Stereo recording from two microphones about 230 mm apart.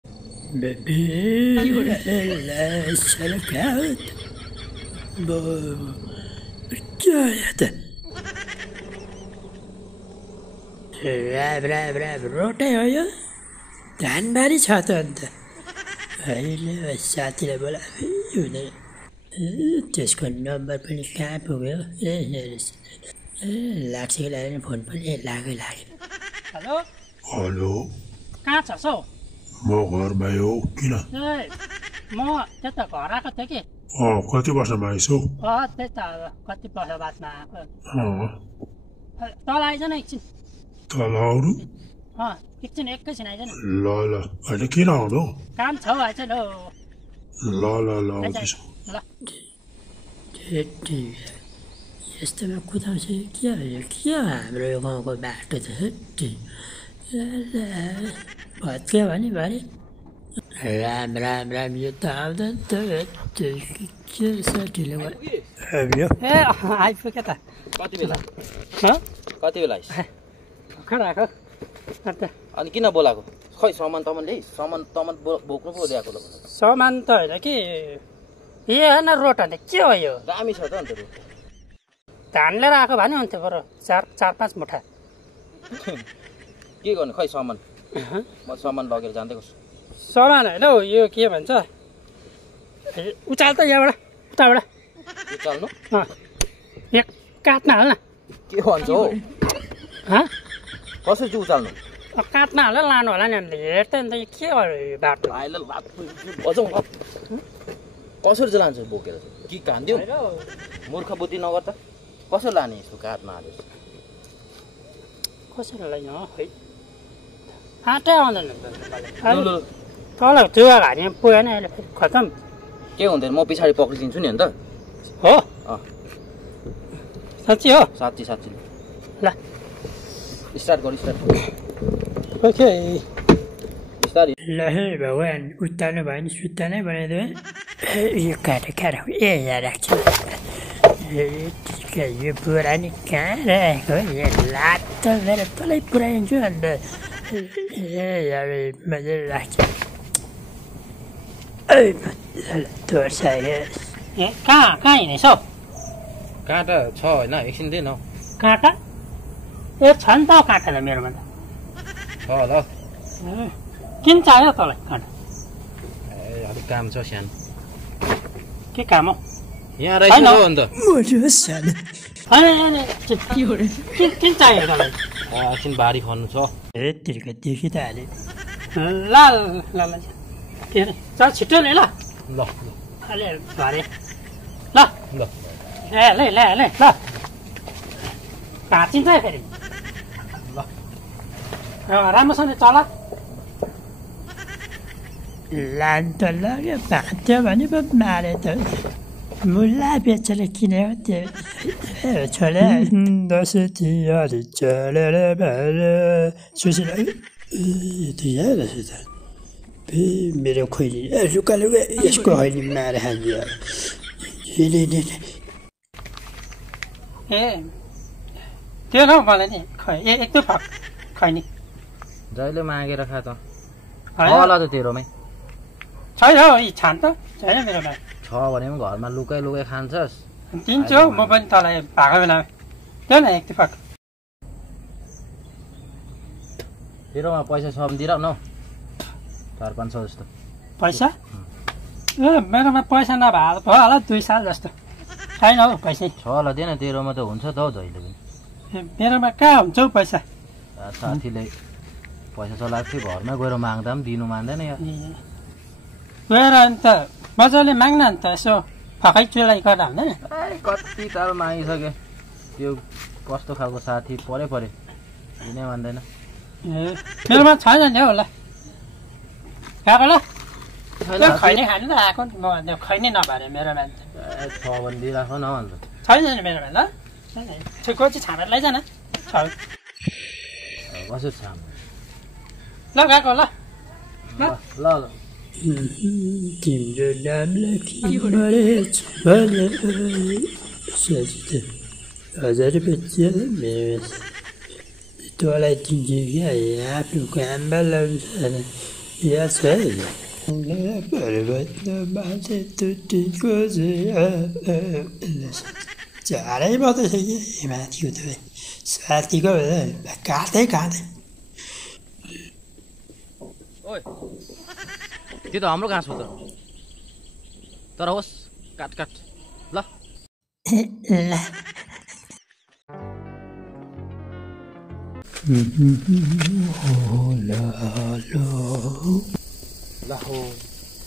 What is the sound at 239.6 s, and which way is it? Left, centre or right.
Speech, centre.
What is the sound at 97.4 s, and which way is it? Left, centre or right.
Speech, right.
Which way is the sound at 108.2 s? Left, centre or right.
Right.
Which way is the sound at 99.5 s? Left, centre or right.
Centre.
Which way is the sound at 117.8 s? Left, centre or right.
Right.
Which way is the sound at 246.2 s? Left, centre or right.
Centre.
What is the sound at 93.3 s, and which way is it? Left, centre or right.
Speech, right.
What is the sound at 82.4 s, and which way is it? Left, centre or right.
Speech, right.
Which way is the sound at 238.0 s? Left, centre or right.
Centre.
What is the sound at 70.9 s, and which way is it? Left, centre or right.
A man's voice, right.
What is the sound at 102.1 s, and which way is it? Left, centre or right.
Speech, right.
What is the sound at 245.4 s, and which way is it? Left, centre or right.
Speech, centre.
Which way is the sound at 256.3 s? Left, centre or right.
Left.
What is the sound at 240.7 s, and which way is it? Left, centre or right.
A man's voice, centre.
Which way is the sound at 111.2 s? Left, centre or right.
Centre.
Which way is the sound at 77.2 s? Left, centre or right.
Centre.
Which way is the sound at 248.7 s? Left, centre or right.
Left.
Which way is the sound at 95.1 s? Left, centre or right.
Centre.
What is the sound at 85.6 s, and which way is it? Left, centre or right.
Speech, centre.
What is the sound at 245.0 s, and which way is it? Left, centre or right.
Goat, centre.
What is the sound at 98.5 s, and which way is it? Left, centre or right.
Speech, centre.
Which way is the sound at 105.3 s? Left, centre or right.
Centre.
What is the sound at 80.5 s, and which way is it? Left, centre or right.
Speech, centre.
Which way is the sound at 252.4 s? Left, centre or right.
Centre.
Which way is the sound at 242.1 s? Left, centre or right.
Left.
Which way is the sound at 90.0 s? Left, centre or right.
Right.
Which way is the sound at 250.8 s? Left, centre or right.
Centre.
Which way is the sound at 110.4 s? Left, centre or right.
Centre.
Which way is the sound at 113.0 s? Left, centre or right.
Centre.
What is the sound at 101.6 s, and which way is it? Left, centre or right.
Speech, centre.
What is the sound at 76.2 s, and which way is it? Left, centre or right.
Speech, right.